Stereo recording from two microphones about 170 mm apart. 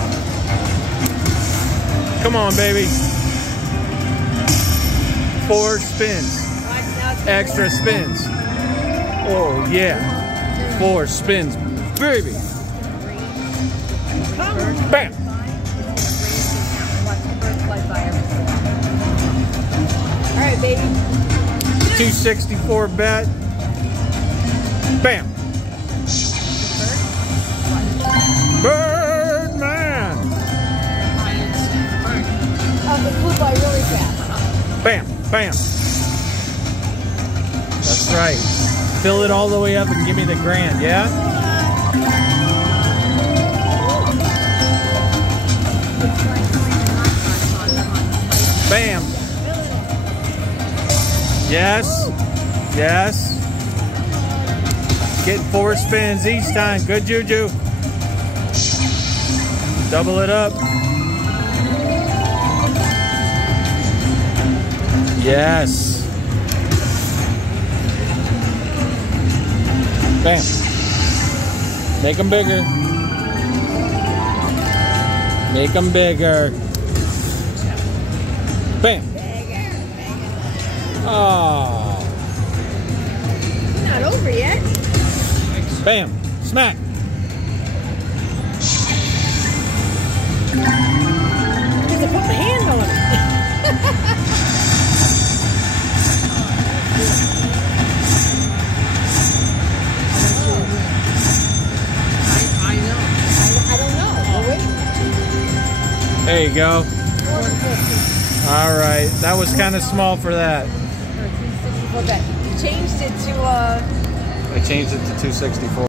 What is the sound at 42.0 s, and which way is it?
Music, 25° left (ahead or behind).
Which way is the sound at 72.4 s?
30° left (ahead or behind).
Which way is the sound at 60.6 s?
30° left (ahead or behind).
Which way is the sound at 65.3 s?
20° right (ahead or behind).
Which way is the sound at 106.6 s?
35° right (ahead or behind).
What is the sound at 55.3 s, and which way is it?
Speech, 15° right (ahead or behind).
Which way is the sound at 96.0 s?
25° left (ahead or behind).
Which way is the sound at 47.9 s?
30° left (ahead or behind).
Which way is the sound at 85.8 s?
35° right (ahead or behind).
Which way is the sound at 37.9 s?
25° left (ahead or behind).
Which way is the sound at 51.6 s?
5° right (ahead or behind).